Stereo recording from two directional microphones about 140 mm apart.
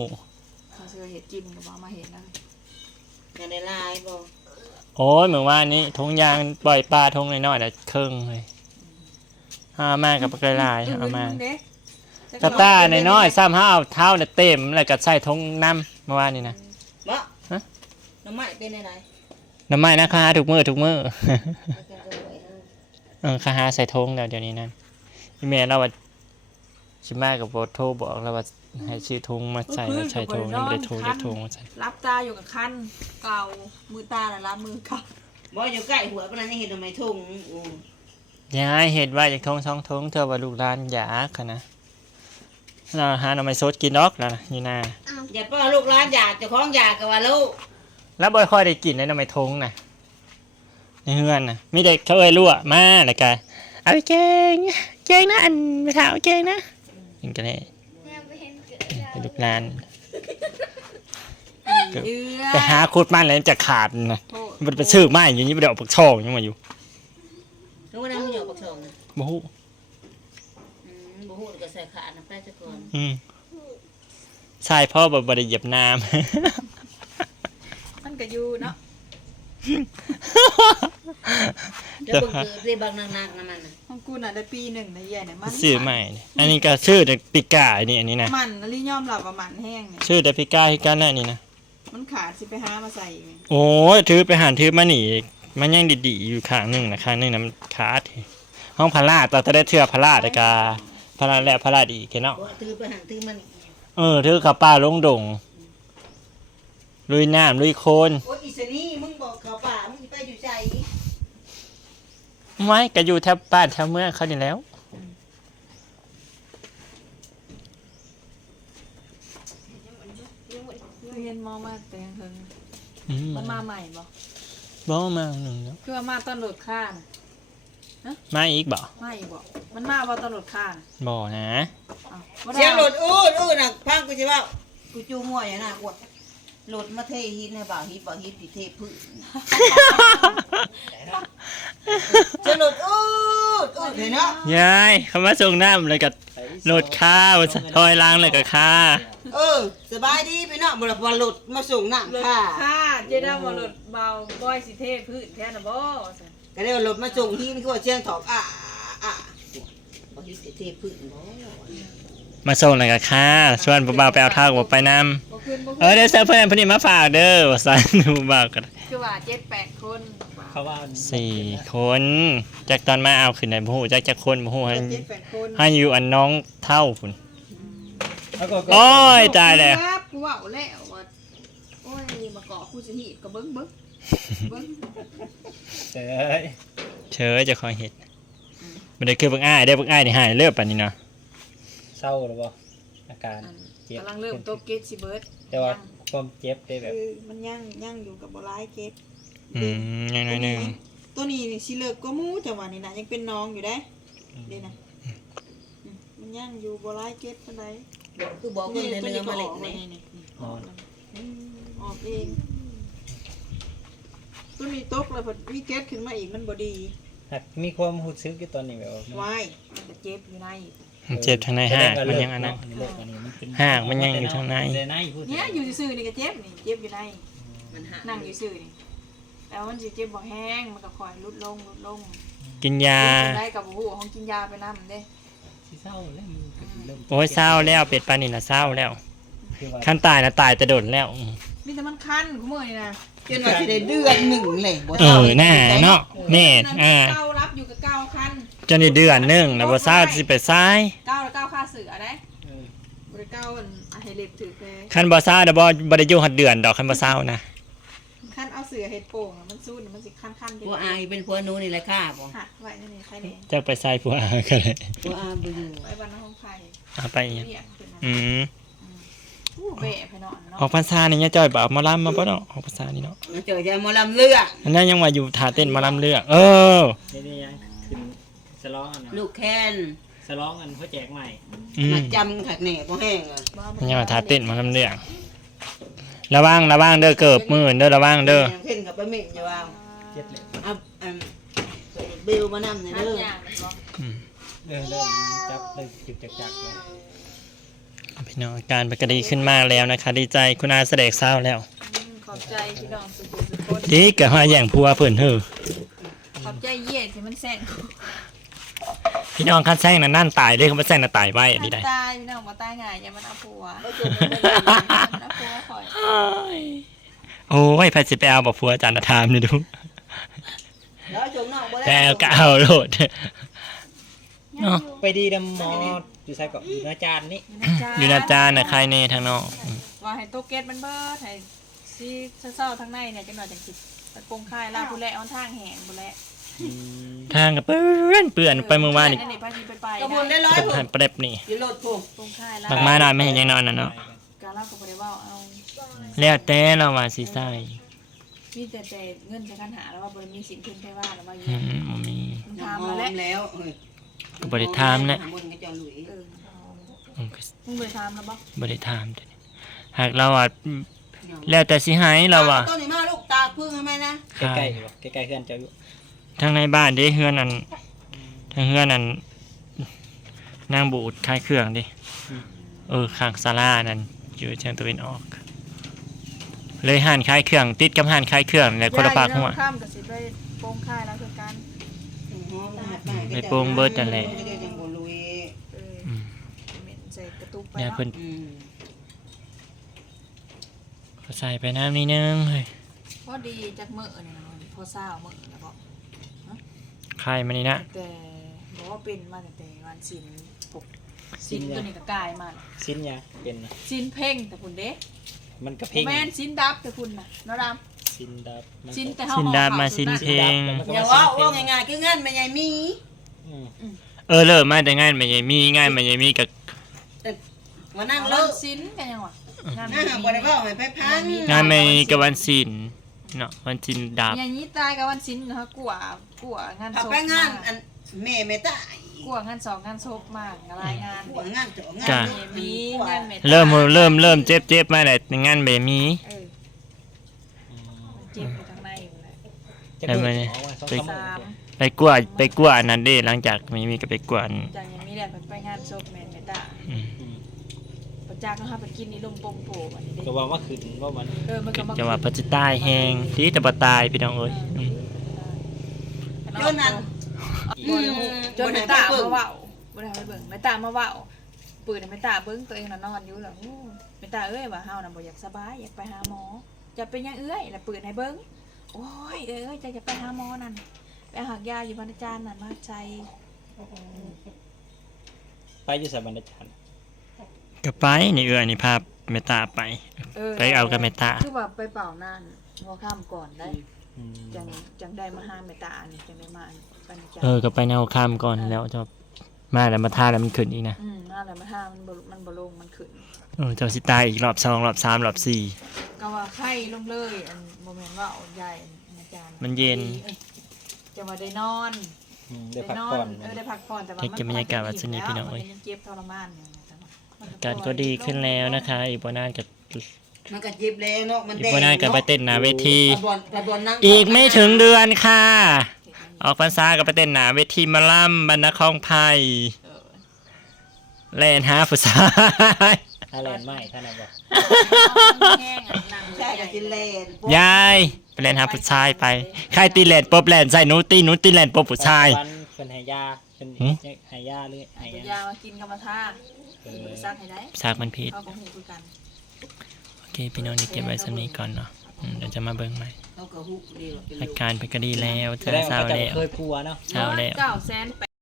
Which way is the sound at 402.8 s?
80° left.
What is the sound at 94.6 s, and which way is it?
Speech, 35° right (ahead or behind).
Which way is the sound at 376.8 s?
10° right (ahead or behind).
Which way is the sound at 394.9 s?
10° right (ahead or behind).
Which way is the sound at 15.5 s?
20° right (ahead or behind).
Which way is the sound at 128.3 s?
5° right (ahead or behind).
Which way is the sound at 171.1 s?
Centre (ahead or behind).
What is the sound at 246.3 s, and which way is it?
Speech, 65° right (ahead or behind).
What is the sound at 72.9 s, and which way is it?
Speech, 40° right (ahead or behind).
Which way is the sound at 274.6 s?
30° right (ahead or behind).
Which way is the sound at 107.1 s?
25° right (ahead or behind).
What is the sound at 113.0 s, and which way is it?
Speech, 5° left (ahead or behind).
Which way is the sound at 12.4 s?
30° right (ahead or behind).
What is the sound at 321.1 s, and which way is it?
A woman's voice, 20° right (ahead or behind).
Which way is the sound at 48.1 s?
20° right (ahead or behind).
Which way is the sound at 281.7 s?
35° right (ahead or behind).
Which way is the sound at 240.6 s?
30° right (ahead or behind).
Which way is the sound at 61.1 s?
Centre (ahead or behind).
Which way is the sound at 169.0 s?
35° right (ahead or behind).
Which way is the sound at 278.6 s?
55° left (ahead or behind).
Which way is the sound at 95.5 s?
25° right (ahead or behind).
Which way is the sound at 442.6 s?
10° left (ahead or behind).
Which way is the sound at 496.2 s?
5° right (ahead or behind).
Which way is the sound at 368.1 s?
5° right (ahead or behind).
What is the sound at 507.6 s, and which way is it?
Speech, 40° right (ahead or behind).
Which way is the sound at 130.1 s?
10° right (ahead or behind).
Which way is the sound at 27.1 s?
25° right (ahead or behind).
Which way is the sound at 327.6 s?
20° right (ahead or behind).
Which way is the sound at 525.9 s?
55° right (ahead or behind).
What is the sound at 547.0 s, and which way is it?
Speech, 5° right (ahead or behind).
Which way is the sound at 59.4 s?
15° left (ahead or behind).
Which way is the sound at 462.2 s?
10° right (ahead or behind).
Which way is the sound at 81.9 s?
15° right (ahead or behind).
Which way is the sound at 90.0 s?
40° right (ahead or behind).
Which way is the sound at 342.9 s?
15° right (ahead or behind).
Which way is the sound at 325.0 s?
65° left (ahead or behind).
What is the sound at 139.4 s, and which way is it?
Speech, 20° right (ahead or behind).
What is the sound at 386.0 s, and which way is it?
Roaring cats, 15° right (ahead or behind).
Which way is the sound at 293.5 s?
20° right (ahead or behind).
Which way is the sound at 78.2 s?
20° right (ahead or behind).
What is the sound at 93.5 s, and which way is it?
Speech, 30° right (ahead or behind).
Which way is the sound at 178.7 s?
10° right (ahead or behind).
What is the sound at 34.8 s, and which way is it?
Speech, 40° right (ahead or behind).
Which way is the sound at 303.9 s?
25° right (ahead or behind).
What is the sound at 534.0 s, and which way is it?
Speech, 65° left (ahead or behind).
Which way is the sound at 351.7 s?
10° right (ahead or behind).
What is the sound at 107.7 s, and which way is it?
A man's voice, 40° right (ahead or behind).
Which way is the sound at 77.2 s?
15° right (ahead or behind).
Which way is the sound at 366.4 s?
10° right (ahead or behind).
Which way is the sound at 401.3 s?
Centre (ahead or behind).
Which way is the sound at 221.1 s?
10° right (ahead or behind).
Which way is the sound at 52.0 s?
45° right (ahead or behind).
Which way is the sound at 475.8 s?
65° left (ahead or behind).